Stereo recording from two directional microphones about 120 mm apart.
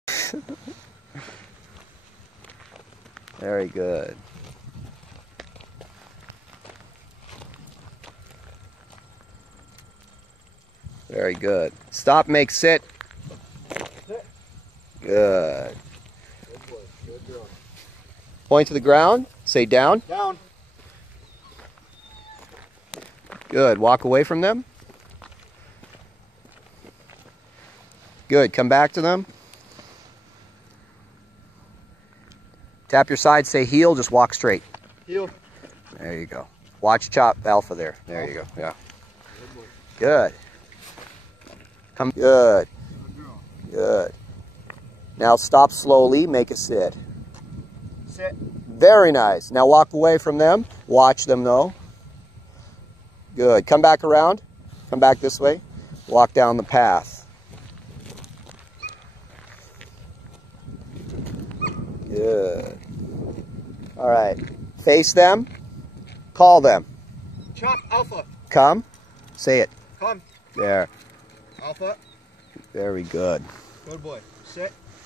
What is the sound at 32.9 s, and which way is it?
Speech, 15° left (ahead or behind).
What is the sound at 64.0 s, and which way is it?
Speech, 30° left (ahead or behind).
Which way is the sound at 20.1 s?
5° right (ahead or behind).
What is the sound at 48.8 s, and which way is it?
Speech, 25° left (ahead or behind).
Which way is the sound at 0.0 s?
25° left (ahead or behind).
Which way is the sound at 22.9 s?
10° left (ahead or behind).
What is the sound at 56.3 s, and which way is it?
Speech, 25° left (ahead or behind).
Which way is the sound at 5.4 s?
Centre (ahead or behind).